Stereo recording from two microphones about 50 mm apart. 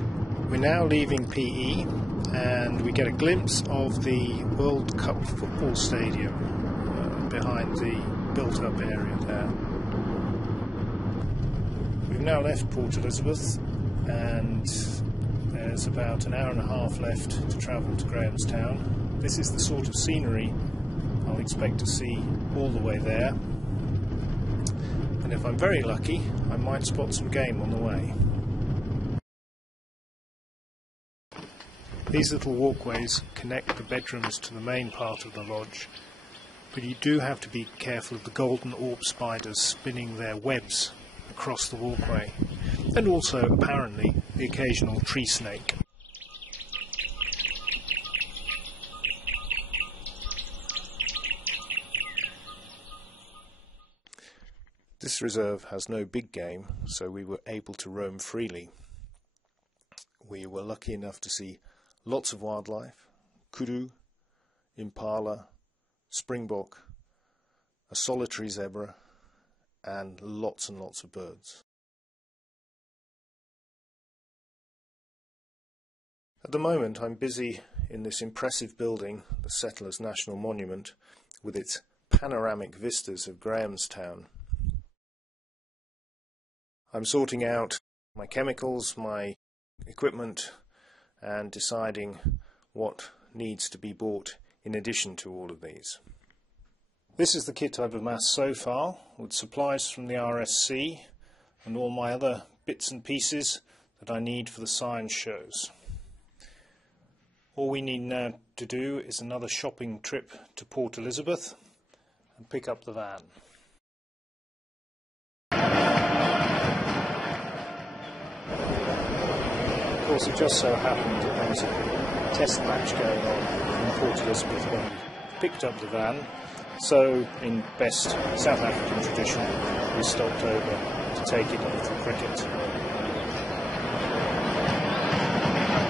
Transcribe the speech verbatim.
We're now leaving P E and we get a glimpse of the World Cup football stadium uh, behind the built-up area there. We've now left Port Elizabeth and there's about an hour and a half left to travel to Grahamstown. This is the sort of scenery I'll expect to see all the way there, and if I'm very lucky I might spot some game on the way. These little walkways connect the bedrooms to the main part of the lodge, but you do have to be careful of the golden orb spiders spinning their webs across the walkway, and also apparently the occasional tree snake. This reserve has no big game, so we were able to roam freely. We were lucky enough to see lots of wildlife: kudu, impala, springbok, a solitary zebra, and lots and lots of birds. At the moment I'm busy in this impressive building, the Settlers National Monument, with its panoramic vistas of Grahamstown. I'm sorting out my chemicals, my equipment, and deciding what needs to be bought in addition to all of these. This is the kit I've amassed so far, with supplies from the R S C and all my other bits and pieces that I need for the science shows. All we need now to do is another shopping trip to Port Elizabeth and pick up the van. Of course, it just so happened that there was a test match going on in Port Elizabeth when we picked up the van, so in best South African tradition we stopped over to take in a little cricket.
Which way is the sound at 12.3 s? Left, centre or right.
Centre.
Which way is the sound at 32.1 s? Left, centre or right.
Centre.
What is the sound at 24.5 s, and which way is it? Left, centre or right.
Speech, centre.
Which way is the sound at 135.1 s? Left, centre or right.
Centre.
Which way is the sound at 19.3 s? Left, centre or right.
Centre.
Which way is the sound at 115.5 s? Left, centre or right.
Centre.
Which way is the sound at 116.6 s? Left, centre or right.
Centre.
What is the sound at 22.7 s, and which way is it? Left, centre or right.
Vehicle, centre.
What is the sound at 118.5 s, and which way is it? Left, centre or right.
Waves, left.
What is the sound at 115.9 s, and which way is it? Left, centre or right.
Music, right.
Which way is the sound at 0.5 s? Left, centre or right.
Centre.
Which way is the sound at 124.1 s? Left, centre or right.
Centre.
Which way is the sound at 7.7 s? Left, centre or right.
Centre.